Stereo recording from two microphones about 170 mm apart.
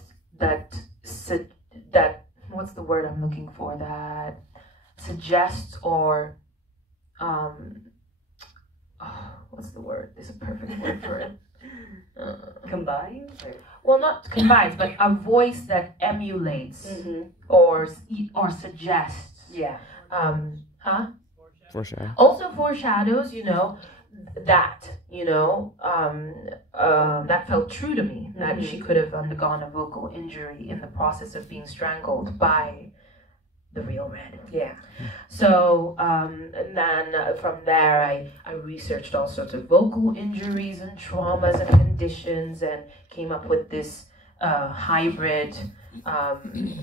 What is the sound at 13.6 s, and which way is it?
A woman's voice, 45° left (ahead or behind).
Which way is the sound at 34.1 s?
45° left (ahead or behind).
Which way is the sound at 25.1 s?
45° left (ahead or behind).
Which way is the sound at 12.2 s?
45° left (ahead or behind).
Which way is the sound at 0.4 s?
45° left (ahead or behind).